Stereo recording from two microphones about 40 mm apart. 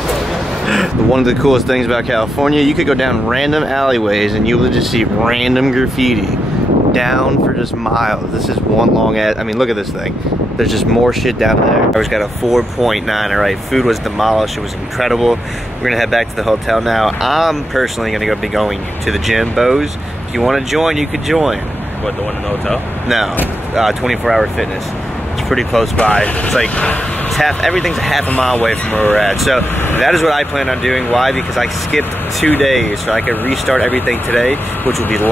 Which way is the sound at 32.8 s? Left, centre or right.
Left.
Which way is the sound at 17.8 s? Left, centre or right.
Centre.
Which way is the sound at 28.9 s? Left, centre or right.
Left.